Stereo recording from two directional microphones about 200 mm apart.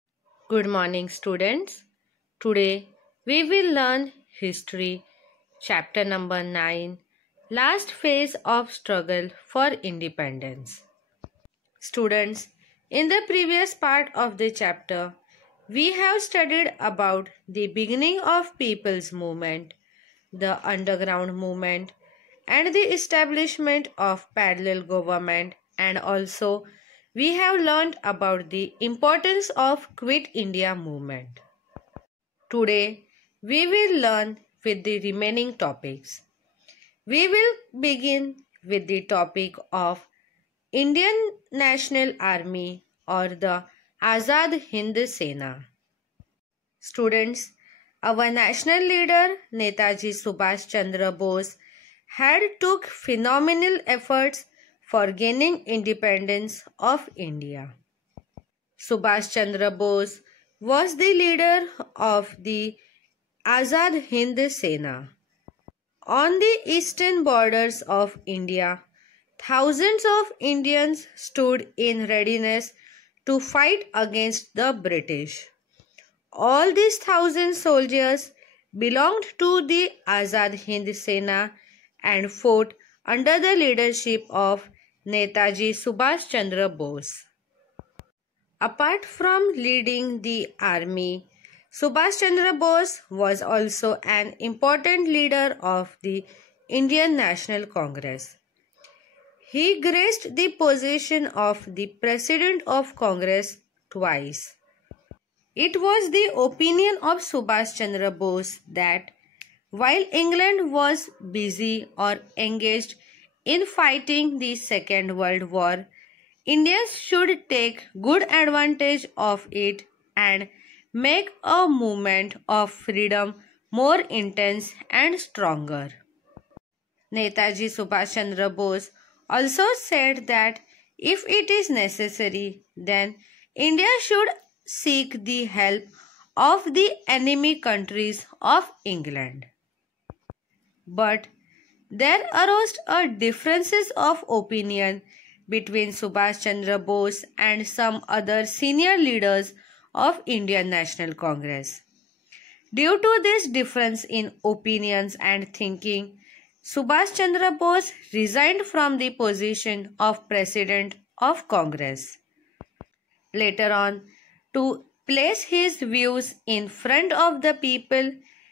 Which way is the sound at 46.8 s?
15° left (ahead or behind).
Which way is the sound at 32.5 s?
15° left (ahead or behind).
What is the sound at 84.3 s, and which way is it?
Speech, 15° left (ahead or behind).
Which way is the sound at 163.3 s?
10° left (ahead or behind).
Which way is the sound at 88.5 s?
15° left (ahead or behind).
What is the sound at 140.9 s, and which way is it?
Speech, 10° left (ahead or behind).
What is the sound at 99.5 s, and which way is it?
Speech, 15° left (ahead or behind).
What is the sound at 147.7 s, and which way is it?
Speech, 10° left (ahead or behind).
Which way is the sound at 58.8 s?
15° left (ahead or behind).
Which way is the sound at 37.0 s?
15° left (ahead or behind).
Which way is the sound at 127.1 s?
10° left (ahead or behind).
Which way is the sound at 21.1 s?
20° left (ahead or behind).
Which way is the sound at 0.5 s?
5° left (ahead or behind).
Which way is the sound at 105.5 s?
15° left (ahead or behind).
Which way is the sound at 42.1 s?
20° left (ahead or behind).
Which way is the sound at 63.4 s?
15° left (ahead or behind).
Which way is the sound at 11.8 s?
15° left (ahead or behind).